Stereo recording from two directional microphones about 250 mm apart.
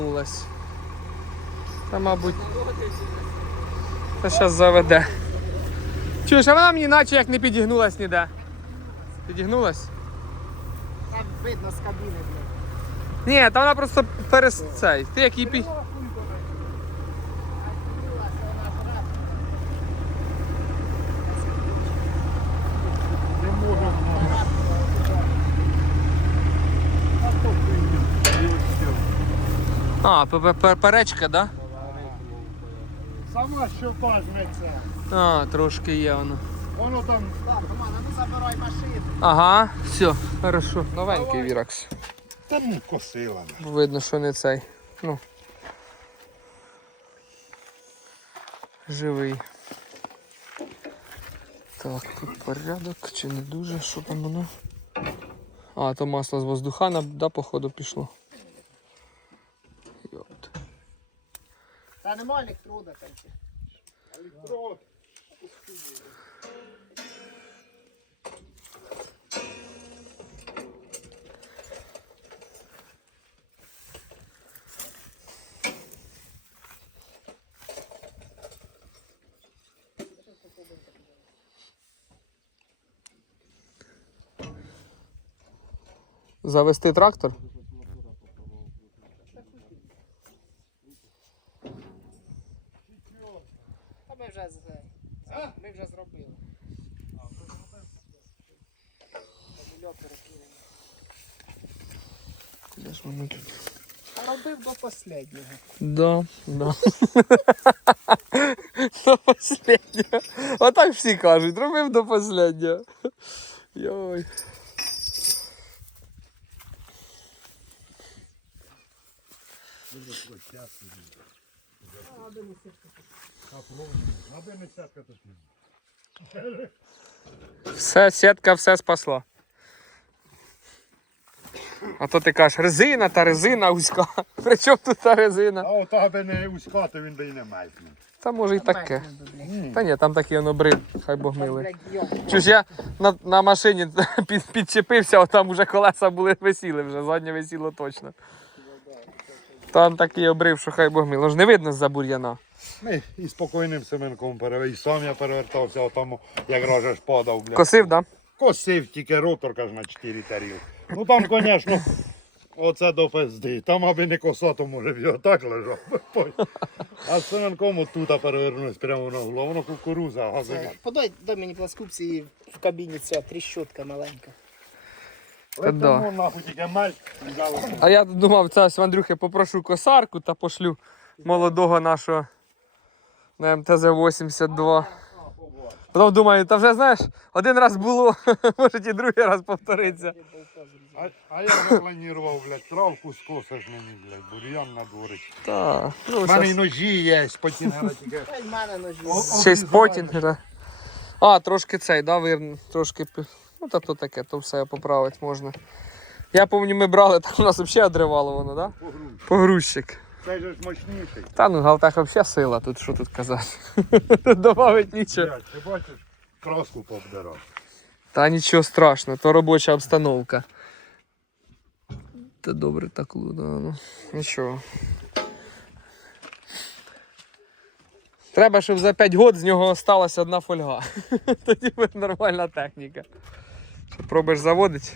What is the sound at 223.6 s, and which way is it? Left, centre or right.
Speech, centre.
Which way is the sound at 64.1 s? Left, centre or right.
Left.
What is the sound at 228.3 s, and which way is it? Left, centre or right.
Speech, left.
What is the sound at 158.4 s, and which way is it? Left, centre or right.
Speech, left.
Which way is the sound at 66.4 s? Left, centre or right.
Left.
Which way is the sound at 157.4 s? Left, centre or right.
Centre.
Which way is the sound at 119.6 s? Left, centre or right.
Left.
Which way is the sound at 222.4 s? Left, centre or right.
Left.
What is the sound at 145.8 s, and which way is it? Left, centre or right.
Speech, centre.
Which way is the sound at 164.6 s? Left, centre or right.
Left.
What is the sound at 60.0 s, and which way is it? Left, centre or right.
Mechanisms, left.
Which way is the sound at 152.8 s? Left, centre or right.
Left.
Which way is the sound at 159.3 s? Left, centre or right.
Left.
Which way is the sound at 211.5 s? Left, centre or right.
Centre.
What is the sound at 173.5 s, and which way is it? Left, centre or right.
Speech, right.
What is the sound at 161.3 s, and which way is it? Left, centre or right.
Speech, left.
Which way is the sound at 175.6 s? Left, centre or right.
Left.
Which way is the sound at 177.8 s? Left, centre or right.
Left.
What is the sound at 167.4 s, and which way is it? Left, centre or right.
Speech, left.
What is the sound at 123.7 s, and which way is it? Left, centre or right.
Speech, left.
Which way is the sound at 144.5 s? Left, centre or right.
Centre.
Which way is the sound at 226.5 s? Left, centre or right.
Centre.